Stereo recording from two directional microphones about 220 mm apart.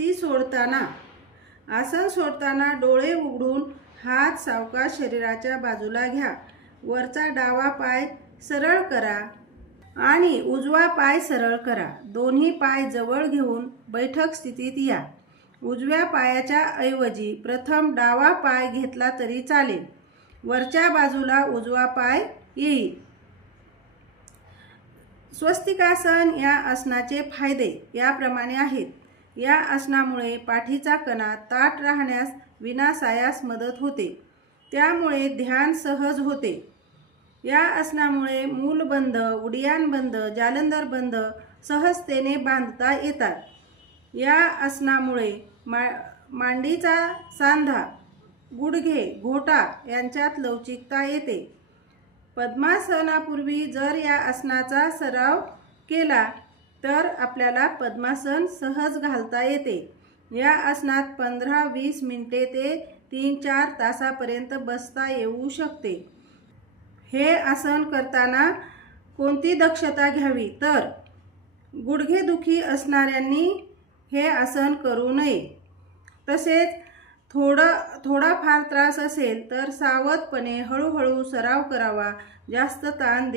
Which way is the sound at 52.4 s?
55° right (ahead or behind).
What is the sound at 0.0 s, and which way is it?
Speech, 50° right (ahead or behind).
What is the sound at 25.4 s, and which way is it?
A woman's voice, 55° right (ahead or behind).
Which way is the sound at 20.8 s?
50° right (ahead or behind).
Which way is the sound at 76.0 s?
55° right (ahead or behind).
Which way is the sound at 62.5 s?
55° right (ahead or behind).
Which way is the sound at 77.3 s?
55° right (ahead or behind).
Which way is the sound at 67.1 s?
55° right (ahead or behind).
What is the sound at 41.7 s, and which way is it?
A woman's voice, 55° right (ahead or behind).